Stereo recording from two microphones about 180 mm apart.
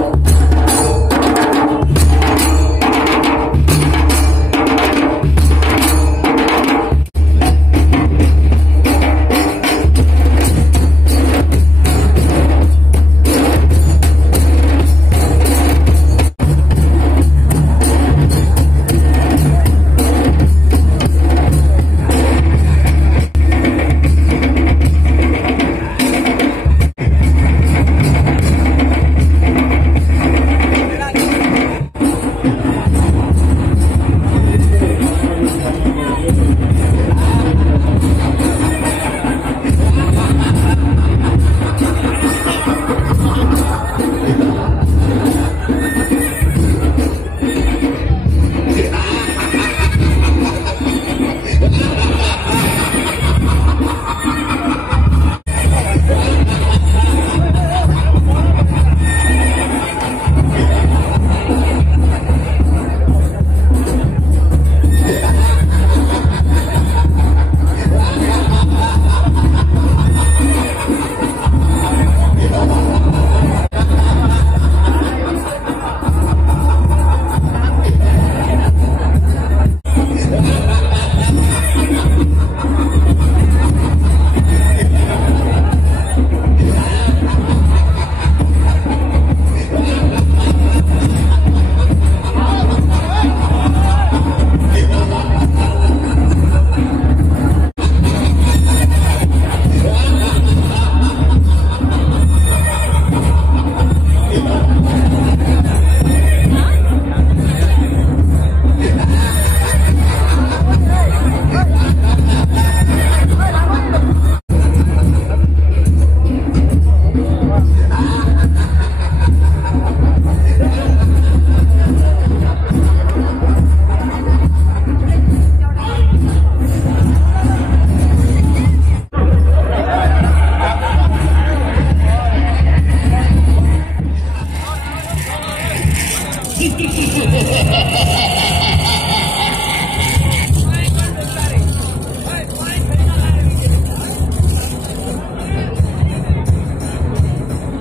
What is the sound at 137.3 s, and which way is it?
Music, 40° left (ahead or behind).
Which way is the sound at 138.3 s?
35° left (ahead or behind).